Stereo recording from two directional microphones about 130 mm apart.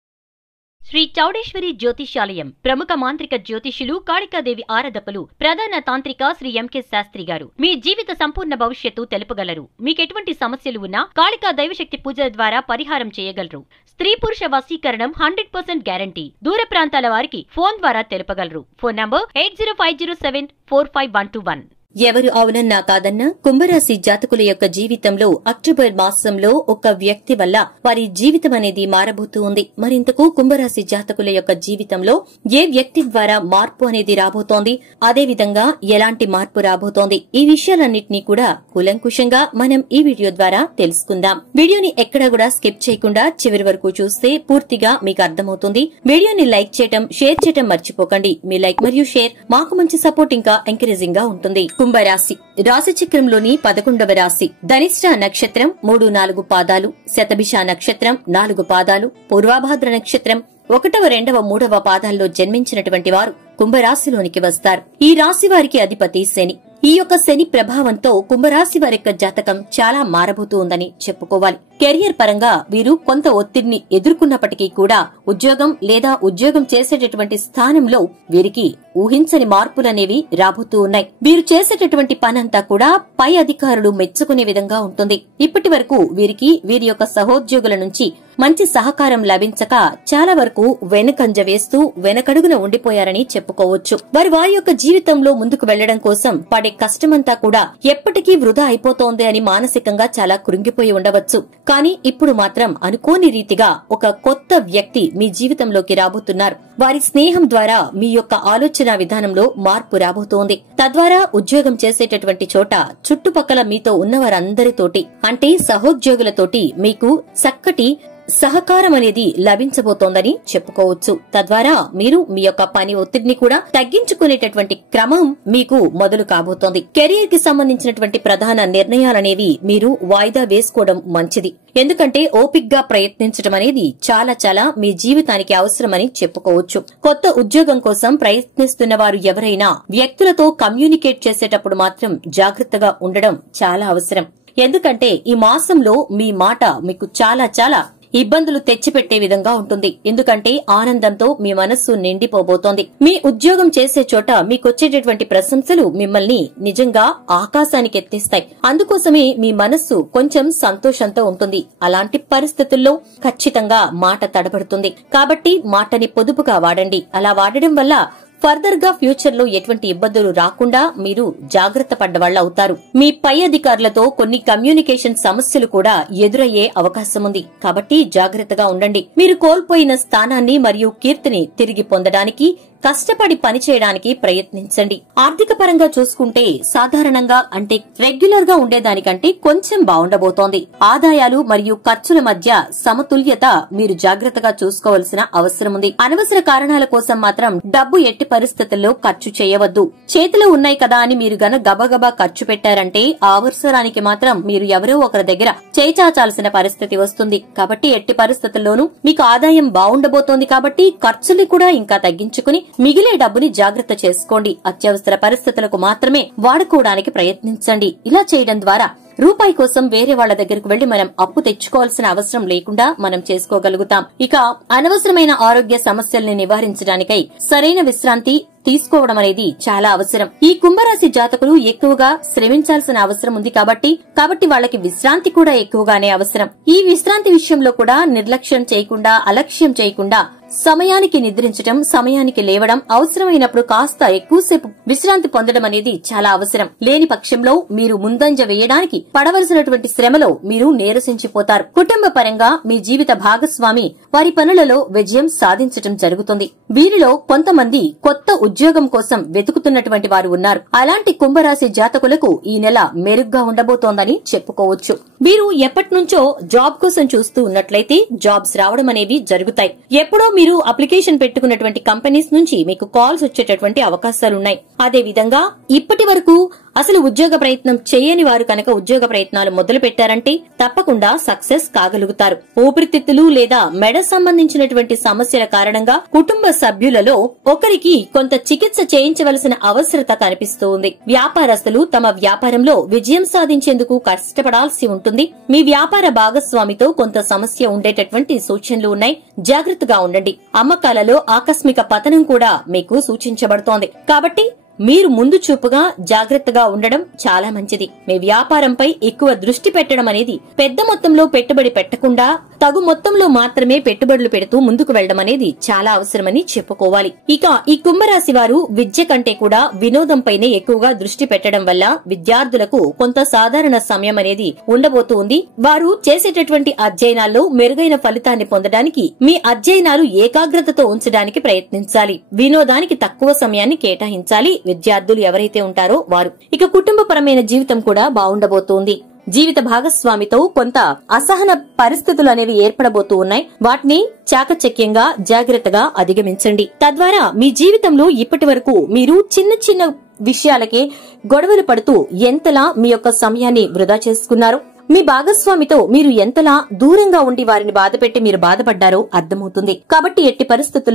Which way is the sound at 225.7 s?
40° right (ahead or behind).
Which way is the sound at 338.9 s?
40° right (ahead or behind).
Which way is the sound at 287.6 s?
55° right (ahead or behind).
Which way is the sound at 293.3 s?
55° right (ahead or behind).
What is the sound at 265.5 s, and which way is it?
Speech, 55° right (ahead or behind).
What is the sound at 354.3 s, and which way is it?
Speech, 25° right (ahead or behind).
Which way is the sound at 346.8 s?
55° right (ahead or behind).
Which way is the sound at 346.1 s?
85° right.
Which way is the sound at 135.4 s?
70° right (ahead or behind).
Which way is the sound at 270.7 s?
55° right (ahead or behind).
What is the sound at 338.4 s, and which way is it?
Speech, 30° right (ahead or behind).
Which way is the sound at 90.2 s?
55° right (ahead or behind).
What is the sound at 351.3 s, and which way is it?
Speech, 40° right (ahead or behind).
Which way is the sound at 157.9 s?
45° right (ahead or behind).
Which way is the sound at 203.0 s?
40° right (ahead or behind).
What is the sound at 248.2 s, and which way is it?
A woman's voice, 30° right (ahead or behind).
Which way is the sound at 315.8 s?
65° right (ahead or behind).